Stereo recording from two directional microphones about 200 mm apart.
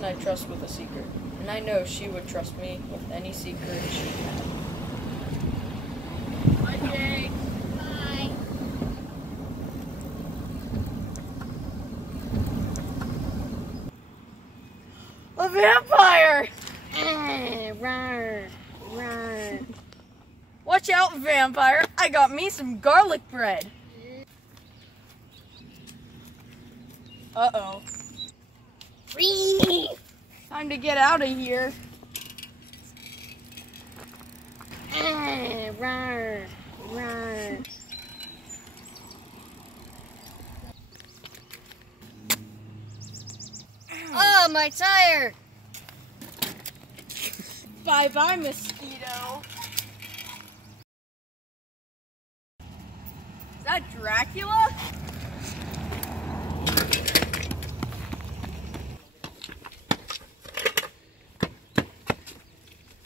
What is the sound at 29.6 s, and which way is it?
A woman's voice, 5° right (ahead or behind).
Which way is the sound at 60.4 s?
10° right (ahead or behind).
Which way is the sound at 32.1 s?
45° left (ahead or behind).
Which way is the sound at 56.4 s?
20° left (ahead or behind).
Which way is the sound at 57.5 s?
10° left (ahead or behind).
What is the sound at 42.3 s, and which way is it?
Vehicle, 5° right (ahead or behind).